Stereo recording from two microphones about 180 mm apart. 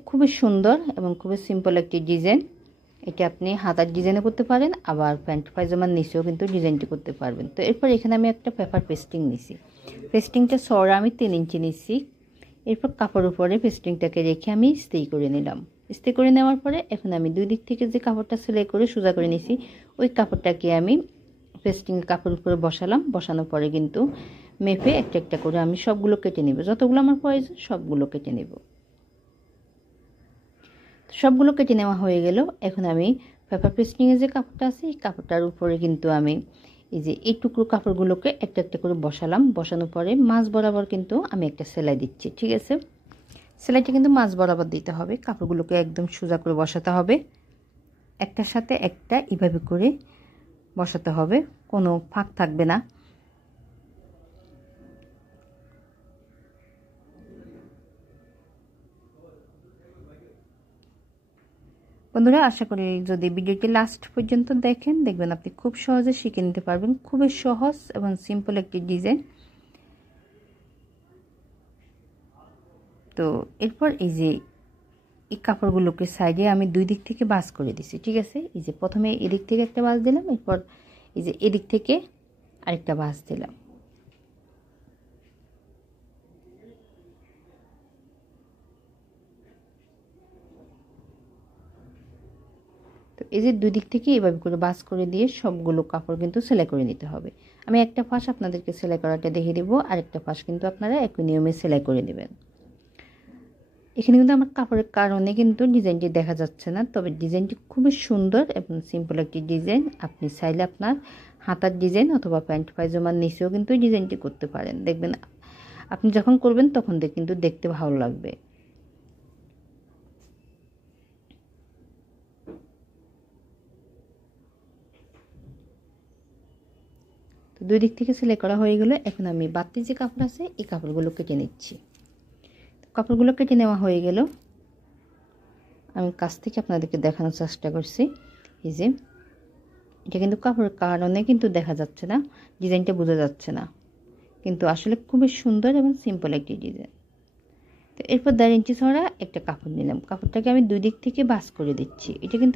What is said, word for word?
খুবই সুন্দর এবং খুবই সিম্পল একটি ডিজাইন। এটা আপনি হাতার ডিজাইনে করতে পারেন, আবার প্যান্ট পায়জামার নিচেও কিন্তু ডিজাইনটি করতে পারবেন। তো এরপর এখানে আমি একটা পেপার পেস্টিং নিছি। পেস্টিংটা চওড়া আমি তিন ইঞ্চি নিচ্ছি। এরপর কাপড়ের উপরে পেস্টিংটাকে রেখে আমি ইস্ত্রি করে নিলাম। ইস্ত্রি করে নেওয়ার পরে এখন আমি দুই দিক থেকে যে কাপড়টা সেলাই করে সোজা করে নিছি, ওই কাপড়টাকে আমি পেস্টিং কাপড়ের উপরে বসালাম। বসানোর পরে কিন্তু মেপে একটা একটা করে আমি সবগুলো কেটে নেব, যতগুলো আমার প্রয়োজন সবগুলো কেটে নেব। সবগুলো কেটে নেওয়া হয়ে গেল। এখন আমি পেপার পেস্টিংয়ে যে কাপড়টা আছে এই কাপড়টার উপরে কিন্তু আমি এই যে এই টুকরো কাপড়গুলোকে একটা একটা করে বসালাম। বসানোর পরে মাঝ বরাবর কিন্তু আমি একটা সেলাই দিচ্ছি। ঠিক আছে, সেলাইটা কিন্তু মাঝ বরাবর দিতে হবে, কাপড়গুলোকে একদম সোজা করে বসাতে হবে, একটার সাথে একটা এইভাবে করে বসাতে হবে, কোনো ফাঁক থাকবে না। বন্ধুরা, আশা করি যদি ভিডিওটি লাস্ট পর্যন্ত দেখেন, দেখবেন আপনি খুব সহজে শিখে নিতে পারবেন। খুবই সহজ এবং সিম্পল একটি ডিজাইন। তো এরপর এই যে এই কাপড়গুলোকে সাইডে আমি দুই দিক থেকে ভাঁজ করে দিছি। ঠিক আছে, এই যে প্রথমে এদিক থেকে একটা ভাঁজ দিলাম, এরপর এই যে এদিক থেকে আরেকটা ভাঁজ দিলাম। তো এই যে দুই দিক থেকে এভাবে করে ভাঁজ করে দিয়ে সবগুলো কাপড় কিন্তু সেলাই করে নিতে হবে। আমি একটা পাশ আপনাদেরকে সেলাই করাটা দেখিয়ে দেবো, আরেকটা পাশ কিন্তু আপনারা একই নিয়মে সেলাই করে নেবেন। এখানে কিন্তু আমার কাপড়ের কারণে কিন্তু ডিজাইনটি দেখা যাচ্ছে না, তবে ডিজাইনটি খুবই সুন্দর এবং সিম্পল একটি ডিজাইন। আপনি চাইলে আপনার হাতার ডিজাইন অথবা প্যান্ট পায়জামার নিচেও কিন্তু ডিজাইনটি করতে পারেন। দেখবেন আপনি যখন করবেন তখন কিন্তু দেখতে ভালো লাগবে। তো দুই দিক থেকে সেলাই করা হয়ে গেল। এখন আমি বাড়তি যে কাপড় আছে এই কাপড়গুলো কেটে নিচ্ছি। কাপড়গুলো কেটে নেওয়া হয়ে গেল। আমি কাছ থেকে আপনাদেরকে দেখানোর চেষ্টা করছি। এই যে এটা কিন্তু কাপড়ের কারণে কিন্তু দেখা যাচ্ছে না, ডিজাইনটা বোঝা যাচ্ছে না, কিন্তু আসলে খুবই সুন্দর এবং সিম্পল একটি ডিজাইন। তো এরপর দেড় ইঞ্চি ছড়া একটা কাপড় নিলাম, কাপড়টাকে আমি দুই দিক থেকে ভাঁজ করে দিচ্ছি। এটা কিন্তু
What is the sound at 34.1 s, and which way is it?
A woman's voice, 5° right (ahead or behind).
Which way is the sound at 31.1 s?
5° right (ahead or behind).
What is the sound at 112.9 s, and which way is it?
Speech, 10° left (ahead or behind).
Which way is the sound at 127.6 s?
10° right (ahead or behind).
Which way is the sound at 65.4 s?
10° right (ahead or behind).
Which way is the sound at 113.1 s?
10° right (ahead or behind).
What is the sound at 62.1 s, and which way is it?
A woman's voice, 10° right (ahead or behind).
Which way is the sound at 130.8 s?
15° right (ahead or behind).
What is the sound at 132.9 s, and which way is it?
A woman's voice, 5° right (ahead or behind).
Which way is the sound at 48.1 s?
15° right (ahead or behind).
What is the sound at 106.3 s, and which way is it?
Speech, 5° left (ahead or behind).